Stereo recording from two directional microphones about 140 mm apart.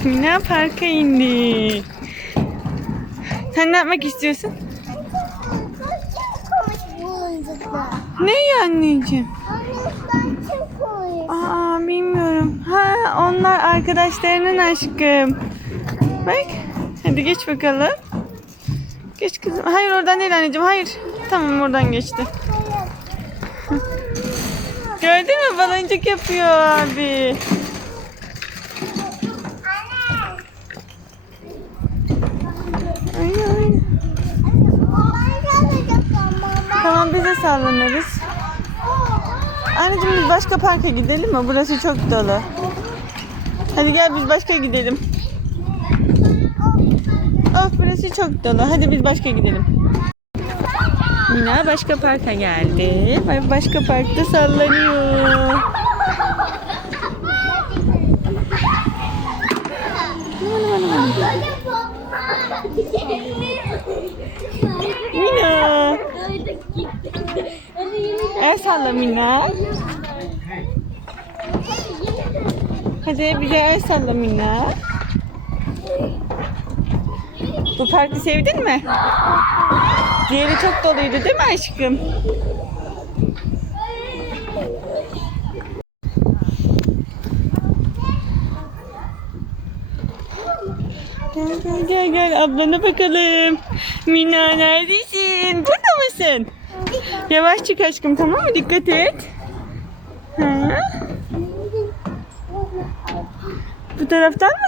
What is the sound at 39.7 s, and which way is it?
Speech, 25° right (ahead or behind).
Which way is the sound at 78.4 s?
70° right (ahead or behind).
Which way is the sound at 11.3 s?
15° right (ahead or behind).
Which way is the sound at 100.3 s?
20° right (ahead or behind).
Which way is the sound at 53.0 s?
25° right (ahead or behind).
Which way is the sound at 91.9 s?
40° right (ahead or behind).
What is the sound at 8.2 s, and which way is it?
Speech, 10° right (ahead or behind).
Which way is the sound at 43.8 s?
25° right (ahead or behind).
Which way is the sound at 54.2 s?
40° right (ahead or behind).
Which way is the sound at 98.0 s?
25° right (ahead or behind).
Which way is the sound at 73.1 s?
40° right (ahead or behind).